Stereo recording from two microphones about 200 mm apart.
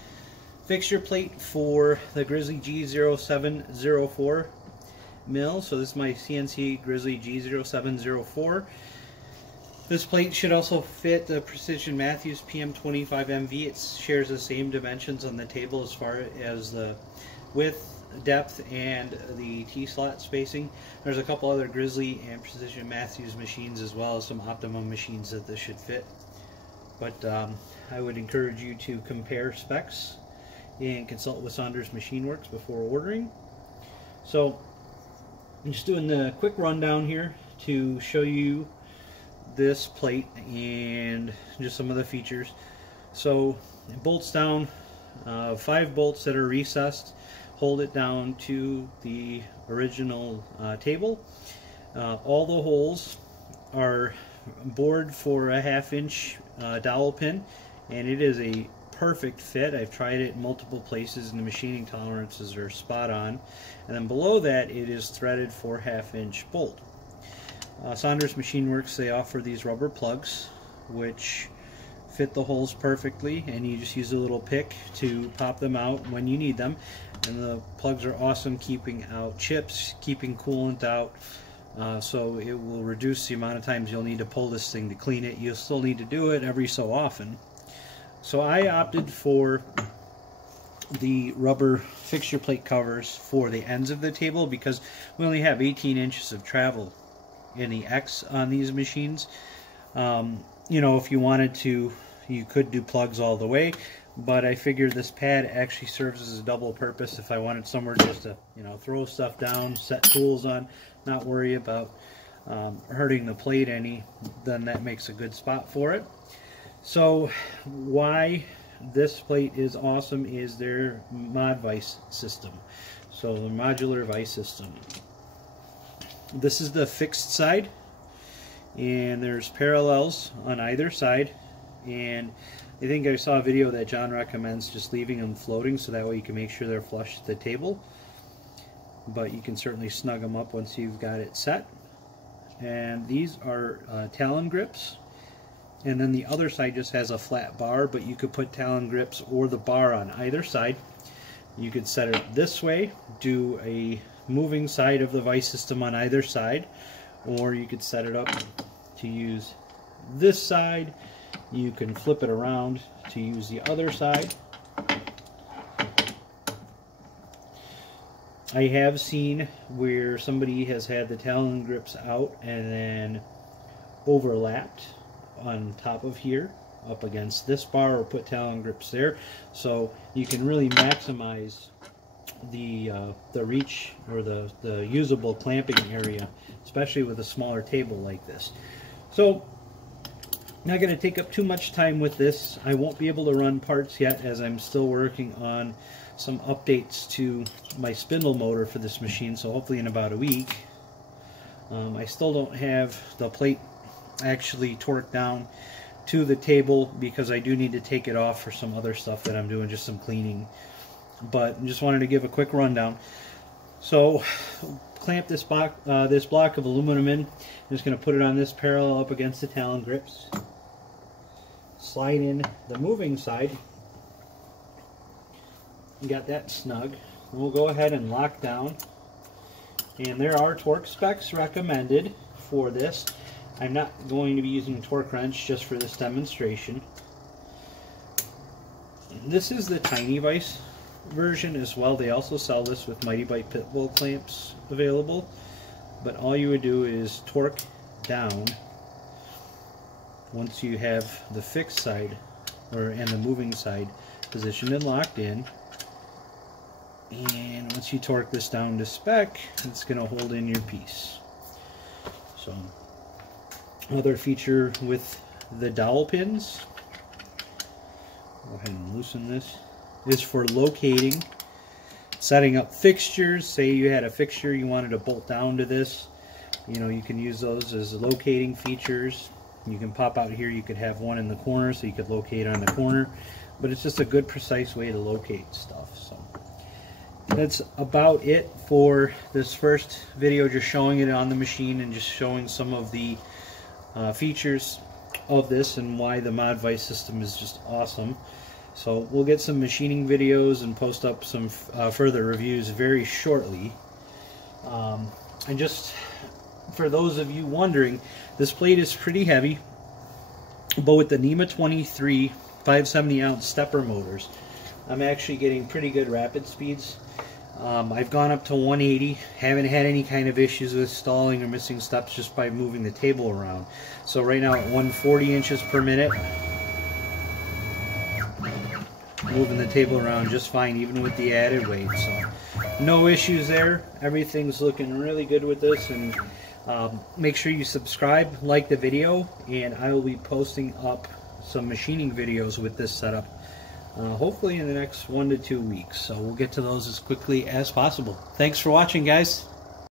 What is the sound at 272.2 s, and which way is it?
Speech, 50° left (ahead or behind).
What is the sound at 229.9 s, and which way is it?
Speech, 40° left (ahead or behind).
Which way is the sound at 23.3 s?
50° left (ahead or behind).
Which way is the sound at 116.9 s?
50° left (ahead or behind).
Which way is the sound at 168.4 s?
40° left (ahead or behind).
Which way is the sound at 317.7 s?
55° left (ahead or behind).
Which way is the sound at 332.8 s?
55° left (ahead or behind).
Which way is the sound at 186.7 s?
45° left (ahead or behind).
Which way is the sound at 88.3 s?
50° left (ahead or behind).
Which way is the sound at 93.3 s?
55° left (ahead or behind).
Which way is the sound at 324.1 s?
55° left (ahead or behind).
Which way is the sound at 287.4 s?
45° left (ahead or behind).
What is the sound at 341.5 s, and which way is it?
Speech, 55° left (ahead or behind).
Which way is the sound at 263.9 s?
45° left (ahead or behind).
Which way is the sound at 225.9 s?
45° left (ahead or behind).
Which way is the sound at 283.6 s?
50° left (ahead or behind).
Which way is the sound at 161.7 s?
35° left (ahead or behind).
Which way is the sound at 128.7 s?
50° left (ahead or behind).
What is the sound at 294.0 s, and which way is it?
Speech, 55° left (ahead or behind).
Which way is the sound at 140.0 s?
50° left (ahead or behind).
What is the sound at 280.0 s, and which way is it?
Speech, 50° left (ahead or behind).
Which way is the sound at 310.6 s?
55° left (ahead or behind).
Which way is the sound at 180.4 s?
35° left (ahead or behind).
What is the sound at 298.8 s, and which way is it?
Speech, 50° left (ahead or behind).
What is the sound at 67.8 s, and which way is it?
Speech, 50° left (ahead or behind).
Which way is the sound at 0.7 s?
50° left (ahead or behind).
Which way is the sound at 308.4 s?
50° left (ahead or behind).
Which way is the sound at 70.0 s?
55° left (ahead or behind).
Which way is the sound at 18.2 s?
55° left (ahead or behind).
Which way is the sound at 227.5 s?
40° left (ahead or behind).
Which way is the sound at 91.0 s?
45° left (ahead or behind).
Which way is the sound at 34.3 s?
45° left (ahead or behind).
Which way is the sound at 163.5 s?
30° left (ahead or behind).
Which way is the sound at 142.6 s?
50° left (ahead or behind).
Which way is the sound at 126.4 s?
50° left (ahead or behind).